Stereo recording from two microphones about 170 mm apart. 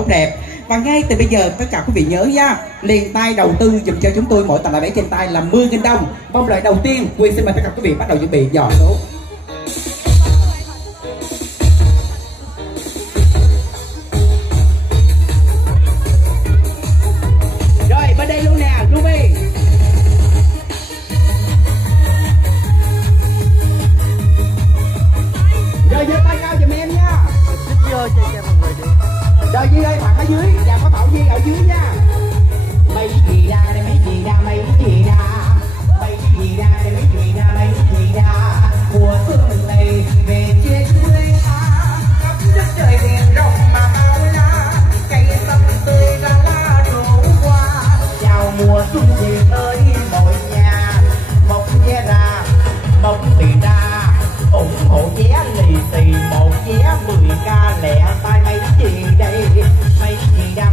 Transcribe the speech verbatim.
đẹp. Và ngay từ bây giờ tất cả quý vị nhớ nha, liền tay đầu tư dùm cho chúng tôi mỗi tầm là vé trên tay là mười nghìn đồng. Vòng loại đầu tiên Quyên xin mời tất cả quý vị bắt đầu chuẩn bị dò số. Rồi bên đây luôn nè Ruby. Rồi giơ tay cao giùm em nha. Rồi Duy ơi, thẳng ở dưới và có Thảo Duy ở dưới nha. Mấy gì ra đây, mấy gì ra, mấy gì ra, mấy gì ra đây, mấy gì ra, mấy gì ra. Mùa xuân này về trên quê ta, khắp đất trời biển rộng mà bao la, cây sâm tươi ra lá đổ hoa. Chào mùa xuân về tới mọi nhà, mọc vé ra, mọc tiền ra, ủng hộ vé lì xì một vé mười k lẻ tay mấy gì đây, mấy gì ra.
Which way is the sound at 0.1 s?
55° left (ahead or behind).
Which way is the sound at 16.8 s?
70° left (ahead or behind).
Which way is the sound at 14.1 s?
90° left.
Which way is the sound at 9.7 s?
90° left.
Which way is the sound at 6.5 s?
90° left.